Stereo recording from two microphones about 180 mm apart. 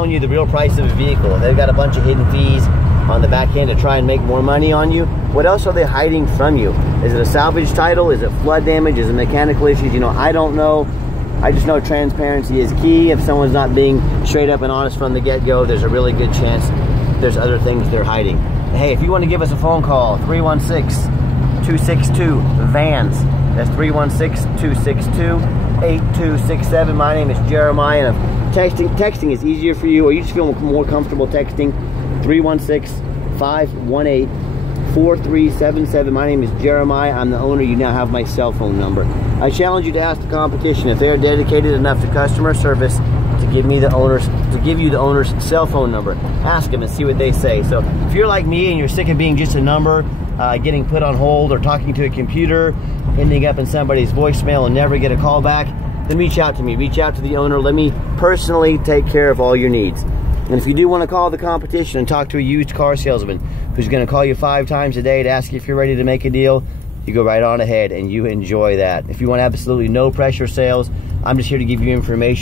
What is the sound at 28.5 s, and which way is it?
Speech, 35° left (ahead or behind).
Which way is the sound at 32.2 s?
50° left (ahead or behind).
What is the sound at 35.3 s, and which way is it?
Speech, 45° left (ahead or behind).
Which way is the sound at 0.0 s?
40° left (ahead or behind).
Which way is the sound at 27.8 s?
15° left (ahead or behind).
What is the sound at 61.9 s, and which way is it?
Speech, 45° left (ahead or behind).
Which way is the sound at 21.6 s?
5° left (ahead or behind).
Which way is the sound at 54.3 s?
45° left (ahead or behind).